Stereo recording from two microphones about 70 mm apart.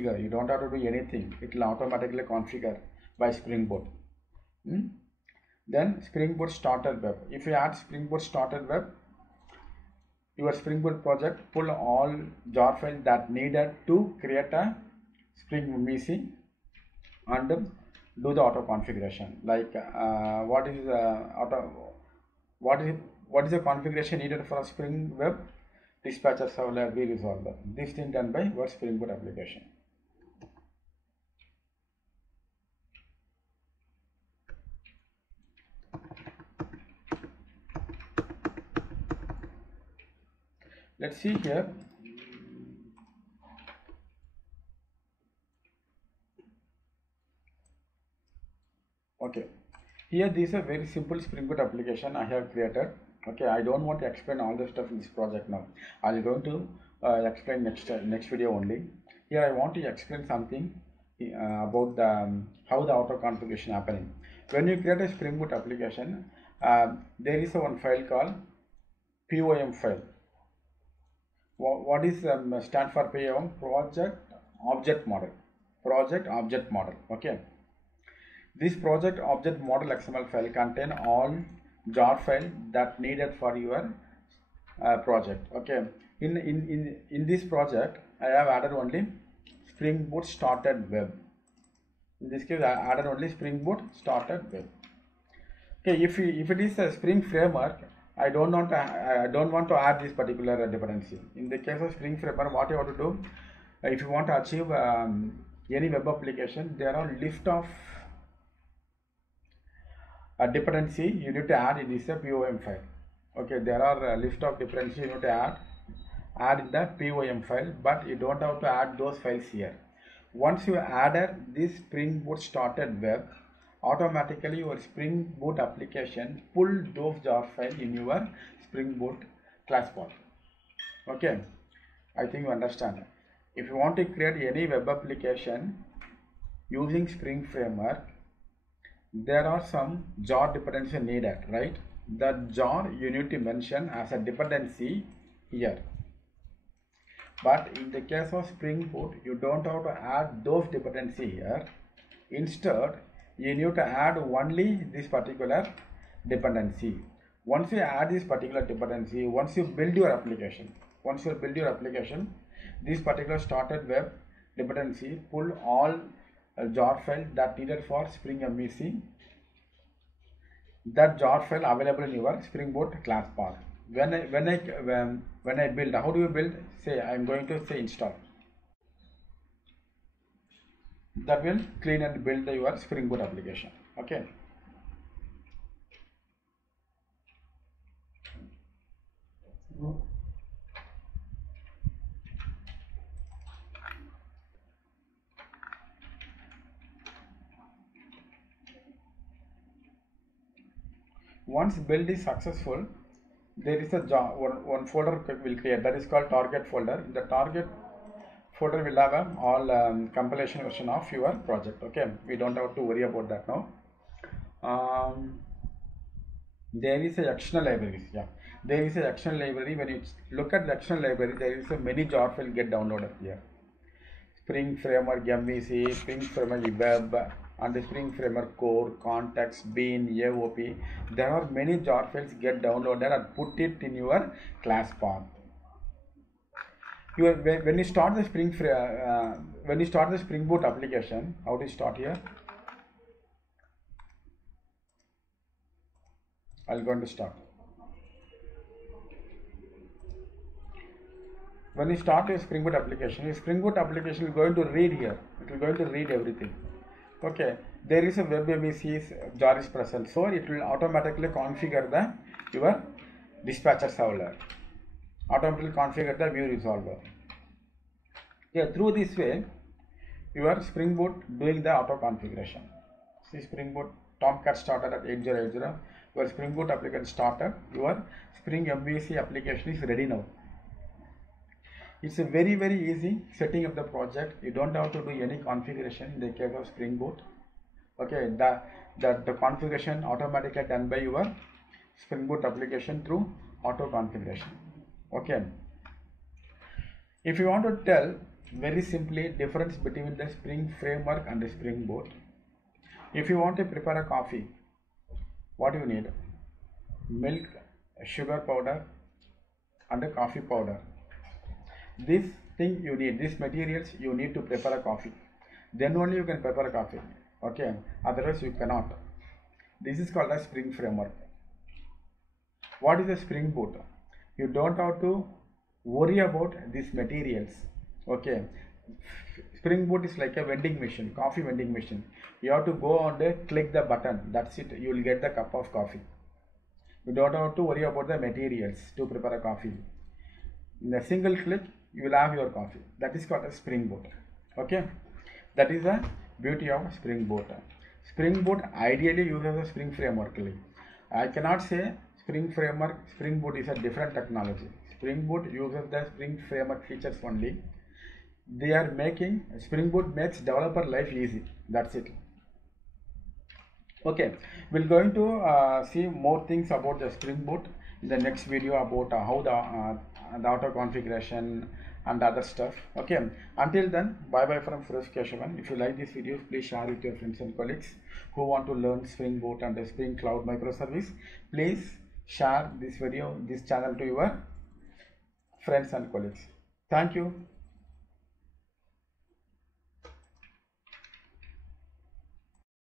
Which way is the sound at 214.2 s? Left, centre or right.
Centre.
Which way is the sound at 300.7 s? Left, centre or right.
Centre.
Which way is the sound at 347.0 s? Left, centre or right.
Centre.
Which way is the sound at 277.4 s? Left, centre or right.
Centre.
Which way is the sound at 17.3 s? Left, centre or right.
Centre.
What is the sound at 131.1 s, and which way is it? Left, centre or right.
Speech, centre.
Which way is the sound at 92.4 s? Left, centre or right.
Centre.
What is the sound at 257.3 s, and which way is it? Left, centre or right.
Speech, centre.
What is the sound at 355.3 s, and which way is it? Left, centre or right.
Speech, centre.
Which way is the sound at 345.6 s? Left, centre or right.
Centre.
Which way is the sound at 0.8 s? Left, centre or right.
Centre.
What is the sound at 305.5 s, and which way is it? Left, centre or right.
A man's voice, centre.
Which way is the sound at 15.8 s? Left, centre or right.
Centre.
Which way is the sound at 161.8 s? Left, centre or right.
Centre.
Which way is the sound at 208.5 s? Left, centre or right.
Centre.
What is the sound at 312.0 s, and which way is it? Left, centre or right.
Speech, centre.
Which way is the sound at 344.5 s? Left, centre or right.
Centre.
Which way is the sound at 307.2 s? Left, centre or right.
Centre.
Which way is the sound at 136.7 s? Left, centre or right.
Centre.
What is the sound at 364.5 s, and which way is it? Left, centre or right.
Speech, centre.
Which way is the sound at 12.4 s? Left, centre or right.
Centre.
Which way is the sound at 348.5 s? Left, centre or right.
Centre.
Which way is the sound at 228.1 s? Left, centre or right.
Centre.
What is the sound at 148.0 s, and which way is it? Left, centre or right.
Speech, centre.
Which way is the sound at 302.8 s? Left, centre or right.
Centre.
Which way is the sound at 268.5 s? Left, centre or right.
Centre.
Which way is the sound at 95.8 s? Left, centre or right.
Centre.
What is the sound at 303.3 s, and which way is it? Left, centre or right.
Speech, centre.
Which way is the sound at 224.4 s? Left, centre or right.
Centre.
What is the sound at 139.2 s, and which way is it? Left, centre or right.
Speech, centre.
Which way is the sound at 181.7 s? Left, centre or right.
Centre.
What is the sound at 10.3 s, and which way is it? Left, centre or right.
Speech, centre.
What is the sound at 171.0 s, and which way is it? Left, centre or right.
A man's voice, centre.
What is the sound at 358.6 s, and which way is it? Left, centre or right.
Speech, centre.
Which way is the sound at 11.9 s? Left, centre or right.
Centre.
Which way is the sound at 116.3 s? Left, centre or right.
Centre.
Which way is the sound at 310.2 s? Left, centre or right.
Centre.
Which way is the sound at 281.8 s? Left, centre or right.
Centre.